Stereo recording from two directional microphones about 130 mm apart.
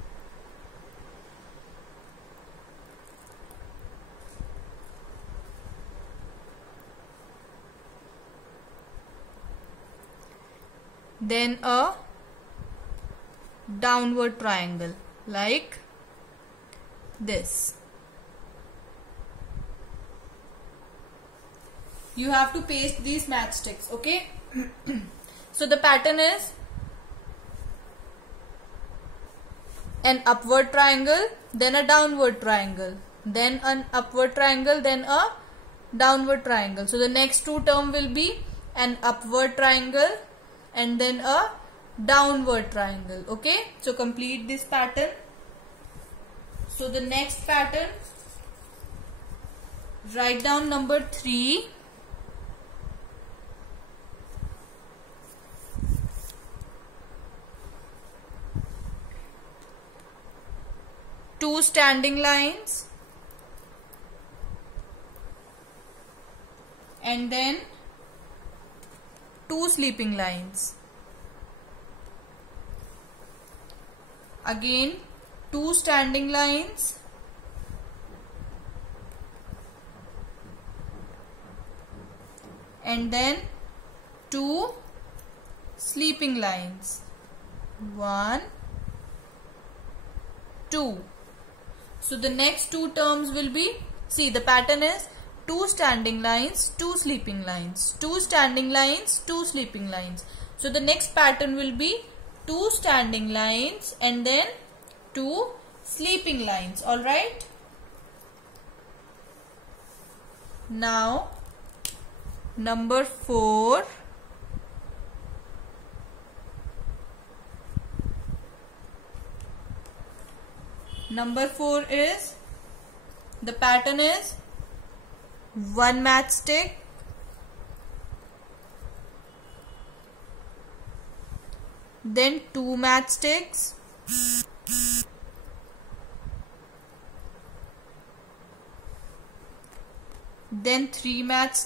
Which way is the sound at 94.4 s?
30° left (ahead or behind).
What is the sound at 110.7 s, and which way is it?
A woman's voice, 35° left (ahead or behind).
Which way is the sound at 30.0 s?
30° left (ahead or behind).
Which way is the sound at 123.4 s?
40° left (ahead or behind).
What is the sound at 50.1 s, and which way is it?
A woman's voice, 50° left (ahead or behind).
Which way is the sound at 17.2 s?
10° left (ahead or behind).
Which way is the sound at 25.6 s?
30° left (ahead or behind).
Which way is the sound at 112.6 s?
10° left (ahead or behind).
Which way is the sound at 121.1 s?
55° left (ahead or behind).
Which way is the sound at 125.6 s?
20° left (ahead or behind).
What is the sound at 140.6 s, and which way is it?
A woman's voice, 25° left (ahead or behind).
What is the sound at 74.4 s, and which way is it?
A woman's voice, 30° left (ahead or behind).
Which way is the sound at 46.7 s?
80° left.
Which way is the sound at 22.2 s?
40° left (ahead or behind).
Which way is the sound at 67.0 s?
55° left (ahead or behind).